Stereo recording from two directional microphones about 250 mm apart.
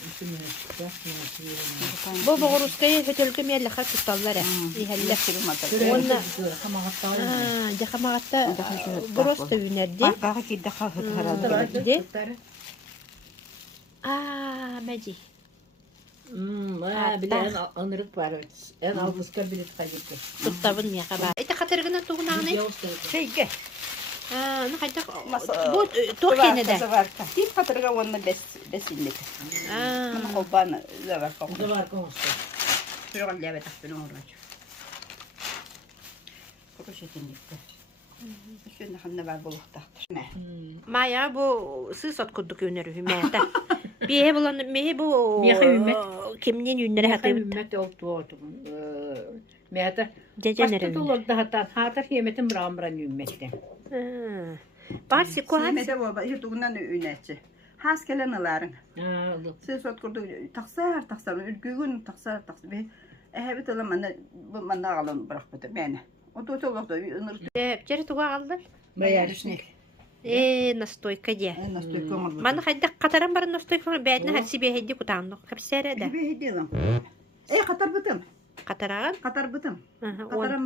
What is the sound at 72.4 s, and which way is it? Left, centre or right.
Speech, centre.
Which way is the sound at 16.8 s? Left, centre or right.
Centre.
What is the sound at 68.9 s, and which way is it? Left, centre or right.
Speech, right.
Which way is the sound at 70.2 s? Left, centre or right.
Centre.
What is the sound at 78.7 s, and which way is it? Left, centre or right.
Speech, centre.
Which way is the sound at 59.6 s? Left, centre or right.
Centre.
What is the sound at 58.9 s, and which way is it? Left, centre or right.
Speech, right.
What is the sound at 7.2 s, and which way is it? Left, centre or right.
Speech, centre.